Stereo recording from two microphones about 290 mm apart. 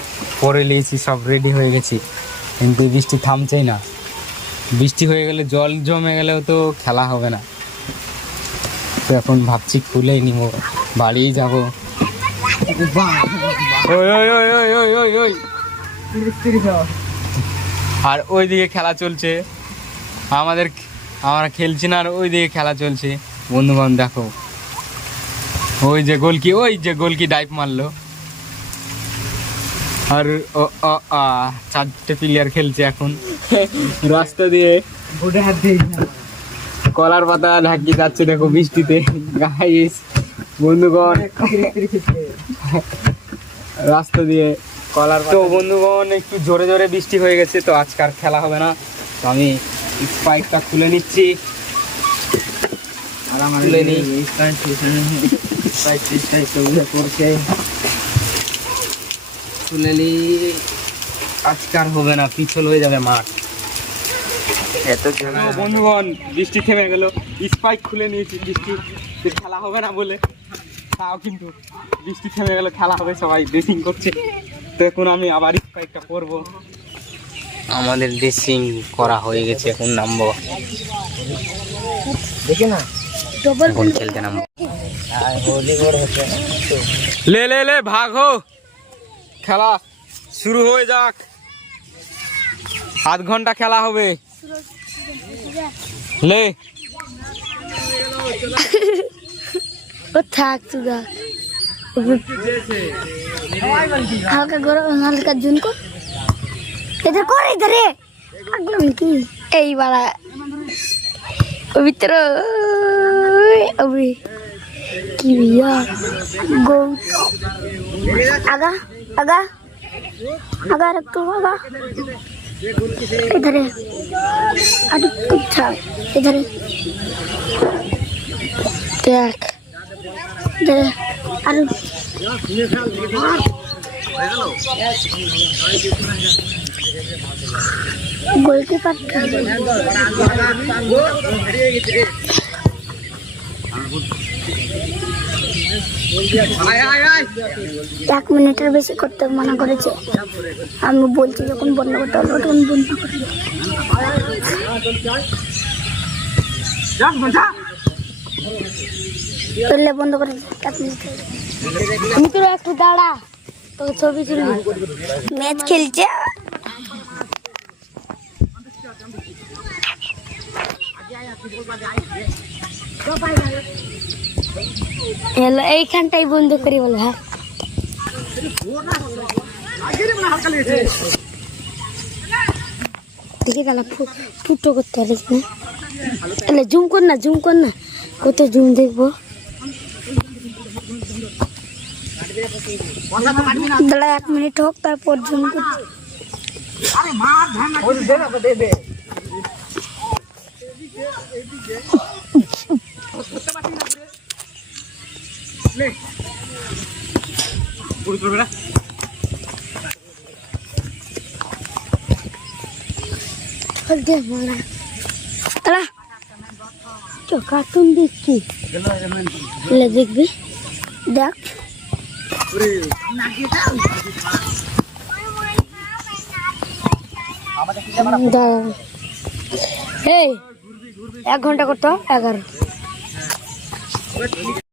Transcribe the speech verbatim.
পরে নিয়েছি, সব রেডি হয়ে গেছি, কিন্তু বৃষ্টি থামছেই না। বৃষ্টি হয়ে গেলে জল জমে গেলেও তো খেলা হবে না। তো এখন ভাবছি খুলেই নিব, বাড়িই যাবো। আর ওই দিকে খেলা চলছে, আমাদের আমরা খেলছি না, আর ওই দিকে খেলা চলছে। বন্ধু বান্ধব দেখো, ওই যে গোলকি, ওই যে গোলকি ডাইভ মারলো, আর চারটে প্লেয়ার খেলছে এখন রাস্তা দিয়ে। কলার পাতা ঢাকি যাচ্ছে দেখো বৃষ্টিতে। গাইস বন্ধুগণ, রাস্তা দিয়ে কলার। তো বন্ধুগণ, একটু জোরে জোরে বৃষ্টি হয়ে গেছে, তো আজকাল খেলা হবে না। তো আমি স্পাইকটা খুলে নিচ্ছি, আর আমার খুলে নিই। করছে খুলে নিই, আজকাল হবে না, পিছল হয়ে যাবে মাঠ। এত বন্ধুগণ, বৃষ্টি থেমে গেল, স্পাইক খুলে নিয়েছি। বৃষ্টি খেলা হবে না বলে, তাও কিন্তু বৃষ্টি থেমে গেল, খেলা হবে। সবাই ড্রেসিং করছে, তো এখন আমি আবার স্পাইকটা পরবো। আমাদের ড্রেসিং করা হয়ে গেছে, এখন নামবো। দেখে না এখন খেলতে নামবো। লে লে লে ভাগ হো, খেলা শুরু হয়ে যাক। আধ ঘন্টা খেলা হবে। লে ও থাক তুই, হালকা গরম, হালকা জুন কর, इधर कर इधर है अगला मिनट यही वाला अभी तेरा अभी की भैया गो आगा आगा आगा रख तो आगा इधर है अभी कुछ इधर है देख इधर अरे गोलकीपर एक मिनिटर बेसि करते मना करेছে আমি বলছি যখন বন্ধ করতে হবে তখন বন্ধ করে যা বন্ধা পহলে বন্ধ করে এক মিনিট আমি তো একটু দাঁড়া তো ছবি তুলি ম্যাচ খেলছে हेलो এইখানটাই বন্ধ করি বল হ্যাঁ দেখি তাহলে ফুটো করতে পারিস না তাহলে জুম কর না জুম কর না কত জুম দেখবো দাঁড়া এক মিনিট হোক তারপর জুম কর আরে মার ধ্যান ওই দে না দে দে ले पूरी कर बेटा चल दे मारा चला तो कार्टून देखी ले देख भी देख अरे नाकी दाও আমাদের কিটা মারা এই এক ঘন্টা করতে এগারো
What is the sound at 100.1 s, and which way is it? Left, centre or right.
A child's voice, centre.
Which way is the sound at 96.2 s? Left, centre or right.
Centre.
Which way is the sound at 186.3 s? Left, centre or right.
Centre.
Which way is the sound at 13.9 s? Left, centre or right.
Centre.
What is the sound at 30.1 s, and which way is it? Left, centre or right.
Speech, centre.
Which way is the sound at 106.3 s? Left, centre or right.
Centre.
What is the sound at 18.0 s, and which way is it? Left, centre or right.
Speech, centre.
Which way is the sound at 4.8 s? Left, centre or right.
Centre.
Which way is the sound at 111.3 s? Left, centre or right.
Centre.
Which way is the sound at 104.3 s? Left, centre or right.
Centre.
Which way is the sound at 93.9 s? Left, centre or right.
Centre.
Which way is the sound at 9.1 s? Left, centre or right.
Centre.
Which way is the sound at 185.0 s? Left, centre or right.
Centre.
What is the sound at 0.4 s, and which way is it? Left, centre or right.
Speech, centre.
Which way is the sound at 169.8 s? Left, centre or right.
Centre.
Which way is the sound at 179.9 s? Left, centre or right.
Centre.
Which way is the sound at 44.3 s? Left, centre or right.
Centre.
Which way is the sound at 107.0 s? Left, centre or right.
Centre.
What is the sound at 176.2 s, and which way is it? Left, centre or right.
Speech, centre.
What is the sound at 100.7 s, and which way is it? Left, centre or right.
Speech, centre.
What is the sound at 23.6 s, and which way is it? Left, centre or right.
A man's voice, centre.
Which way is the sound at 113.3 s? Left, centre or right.
Centre.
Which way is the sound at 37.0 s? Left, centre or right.
Centre.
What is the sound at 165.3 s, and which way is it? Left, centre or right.
A woman's voice, centre.